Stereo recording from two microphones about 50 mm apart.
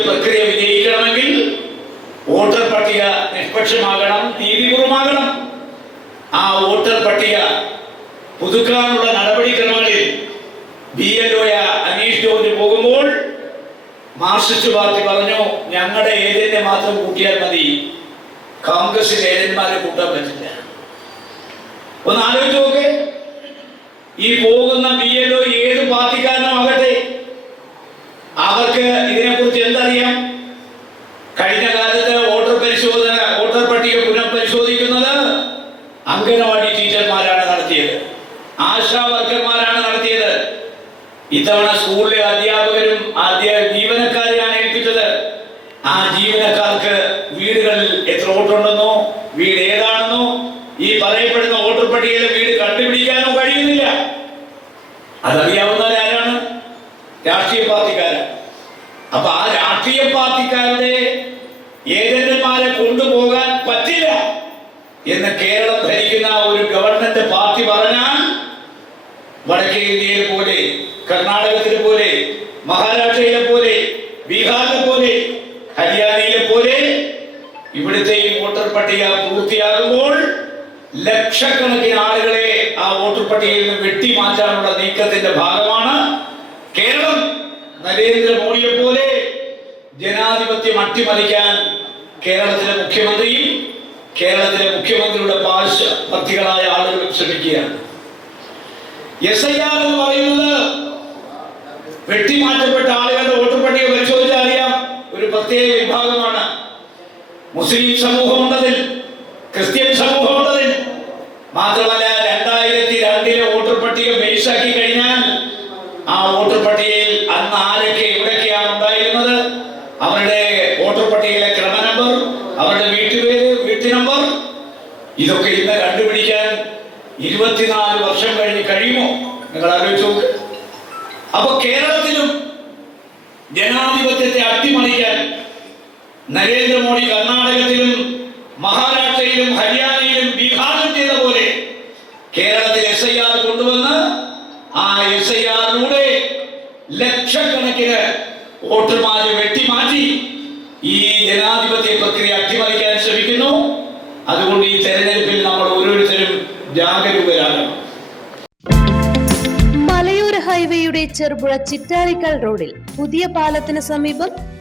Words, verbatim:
പ്രക്രിയ വിജയിക്കണമെങ്കിൽ വോട്ടർ പട്ടിക നിഷ്പക്ഷമാകണം, നീതിപൂർവമാകണം. ആ വോട്ടർ പട്ടിക പുതുക്കാനുള്ള നടപടിക്രമങ്ങളിൽ B L O Aneesh George പോകുമ്പോൾ മാർക്സിസ്റ്റ് പാർട്ടി പറഞ്ഞു ഞങ്ങളുടെ ഏജന്റിനെ മാത്രം കൂട്ടിയാൽ മതി, കോൺഗ്രസിന്റെ ഏജന്റുമാരെ കൂട്ടാൻ പറ്റില്ല. ഒന്ന് ആലോചിച്ച് നോക്ക്, ഈ പോകുന്ന ബി എൽ ഒ ഏത് പാർട്ടിക്കാരനുമാകട്ടെ അവർക്ക് ഇതിനെക്കുറിച്ച് എന്തറിയാം? കഴിഞ്ഞ കാലത്ത് വോട്ടർ പരിശോധന വോട്ടർ പട്ടിക പുനഃപരിശോധിക്കുന്നത് അംഗനവാടി ടീച്ചർമാരാണ് നടത്തിയത്, ആശാ വർക്കർമാരാണ് നടത്തിയത്. ഇത്തവണ സ്കൂളിലെ അധ്യാപകരും അധ്യാപക ജീവനക്കാരെയാണ് ഏൽപ്പിച്ചത്. ആ ജീവനക്കാർക്ക് വീടുകളിൽ എത്ര വോട്ടുണ്ടെന്നോ വീട് ഏതാണെന്നോ ഈ പറയപ്പെടുന്ന വോട്ടർ പട്ടികയിലെ വീട് കണ്ടുപിടിക്കാനോ കഴിയുന്നില്ല. അതറിയാവുന്നവരാരാണ്? രാഷ്ട്രീയ പാർട്ടിക്കാരാണ്. അപ്പൊ ആ രാഷ്ട്രീയ പാർട്ടിക്കാരുടെ ഏജന്റുമാരെ കൊണ്ടുപോകാൻ പറ്റില്ല എന്ന് കേരളം ഭരിക്കുന്ന ഒരു ഗവൺമെന്റ് പാർട്ടി പറഞ്ഞാൽ വടക്കേ ഇന്ത്യയിലെ പോലെ, കർണാടകത്തിലെ പോലെ, മഹാരാഷ്ട്രയിലെ പോലെ, ബീഹാറിലെ പോലെ, ഹരിയാനയിലെ പോലെ ഇവിടുത്തെ ഈ വോട്ടർ പട്ടിക പൂർത്തിയാകുമ്പോൾ ലക്ഷക്കണക്കിന് ആളുകളെ ആ വോട്ടർ പട്ടികയിൽ നിന്ന് വെട്ടിമാറ്റാനുള്ള നീക്കത്തിന്റെ ഭാഗമാണ് കേരളം. നരേന്ദ്രമോദിയെ പോലെ ജനാധിപത്യം അട്ടിമറിക്കാൻ കേരളത്തിലെ മുഖ്യമന്ത്രിയും കേരളത്തിലെ മുഖ്യമന്ത്രിയുടെ പാർശ്വവർത്തികളായ ആളുകൾ ശ്രമിക്കുകയാണ്. എസ് ഐ ആർ എന്ന് പറയുന്നത് വെട്ടിമാറ്റപ്പെട്ട ആളുകളുടെ വോട്ടർ പട്ടിക പരിശോധിച്ചാൽ അറിയാം ഒരു പ്രത്യേക വിഭാഗമാണ്. മുസ്ലിം സമൂഹമുണ്ടതിൽ, ക്രിസ്ത്യൻ സമൂഹമുണ്ടതിൽ. മാത്രമല്ല രണ്ടായിരത്തി രണ്ടിലെ വോട്ടർ പട്ടിക ബേസാക്കി കഴിഞ്ഞാൽ ആ വോട്ടർ പട്ടികയിൽ അന്ന് ആരൊക്കെ എവിടെയൊക്കെയാണ് ഉണ്ടായിരുന്നത്, അവരുടെ വോട്ടർ പട്ടികയിലെ ക്രമ നമ്പർ, അവരുടെ വീട്ടുപേര്, വീട്ടു നമ്പർ, ഇതൊക്കെ ഇന്ന് കണ്ടുപിടിക്കാൻ ഇരുപത്തിനാല് വർഷം കഴിഞ്ഞ് കഴിയുമോ? നിങ്ങൾ ആലോചിച്ചു നോക്ക്. അപ്പൊ കേരളത്തിലും ജനാധിപത്യത്തെ അട്ടിമറിക്കാൻ നരേന്ദ്രമോദി കർണാടകത്തിലും മഹാരാഷ്ട്രയിലും ഹരിയാനയിലും ബീഹാറിലും ചെയ്ത പോലെ കേരളത്തിൽ എസ് ഐ ആർ കൊണ്ടുവന്ന് ആ എസ് ഐ ആറിലൂടെ ലക്ഷക്കണക്കിന് വോട്ടർമാരെ വെട്ടിമാറ്റി ഈ ജനാധിപത്യ പ്രക്രിയ അട്ടിമറിക്കാൻ ശ്രമിക്കുന്നു. അതുകൊണ്ട് ഈ തെരഞ്ഞെടുപ്പിൽ നമ്മൾ ഓരോരുത്തരും ജാഗരൂകരാകണം. മലയോര ഹൈവേയുടെ ചെറുപുഴ ചിറ്റാരിക്കൽ റോഡിൽ പുതിയ പാലത്തിന് സമീപം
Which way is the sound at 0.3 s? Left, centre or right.
Centre.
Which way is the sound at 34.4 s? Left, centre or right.
Centre.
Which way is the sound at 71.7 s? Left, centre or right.
Centre.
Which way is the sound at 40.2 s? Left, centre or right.
Centre.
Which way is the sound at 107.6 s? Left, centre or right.
Centre.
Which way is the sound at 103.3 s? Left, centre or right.
Centre.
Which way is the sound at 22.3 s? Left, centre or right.
Centre.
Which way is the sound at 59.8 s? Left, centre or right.
Centre.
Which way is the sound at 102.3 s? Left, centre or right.
Centre.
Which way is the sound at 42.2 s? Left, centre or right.
Centre.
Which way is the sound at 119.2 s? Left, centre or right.
Centre.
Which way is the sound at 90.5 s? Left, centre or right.
Centre.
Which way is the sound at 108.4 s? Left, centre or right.
Centre.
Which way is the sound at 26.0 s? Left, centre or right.
Centre.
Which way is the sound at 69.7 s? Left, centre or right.
Centre.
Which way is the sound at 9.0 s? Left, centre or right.
Centre.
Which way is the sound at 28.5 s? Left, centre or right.
Centre.